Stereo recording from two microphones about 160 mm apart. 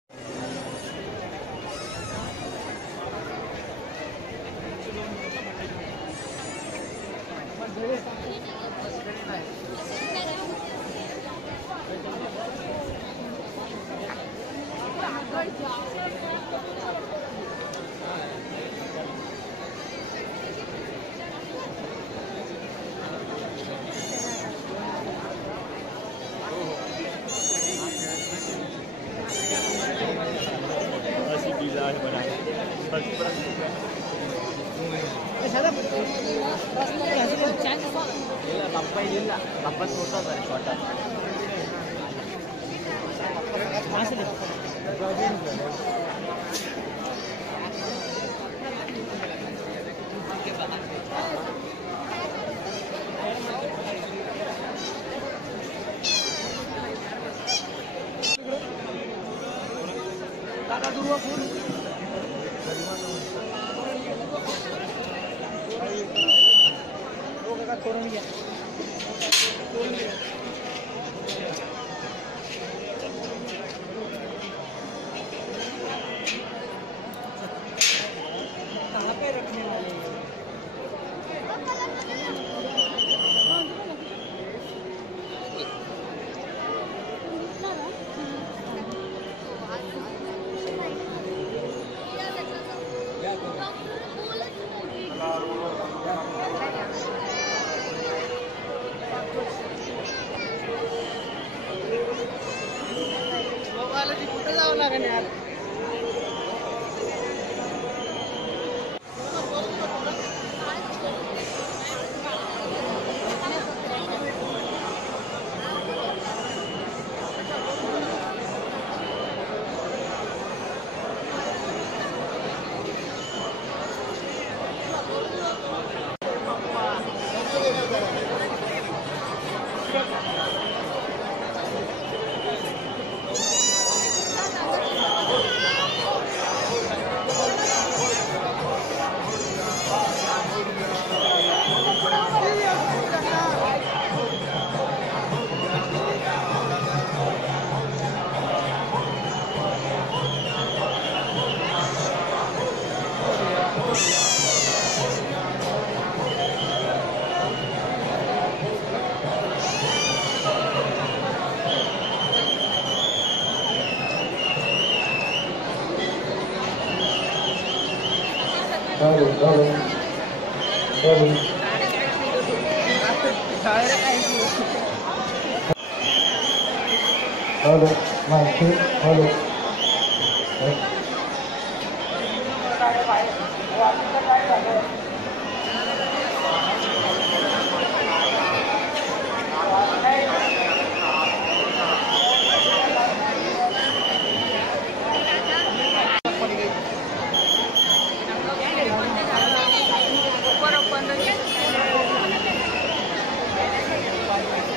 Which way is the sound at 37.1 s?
40° left (ahead or behind).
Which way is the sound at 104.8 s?
40° right (ahead or behind).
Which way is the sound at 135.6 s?
Centre (ahead or behind).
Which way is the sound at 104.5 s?
25° right (ahead or behind).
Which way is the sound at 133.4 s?
Centre (ahead or behind).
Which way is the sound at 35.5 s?
45° left (ahead or behind).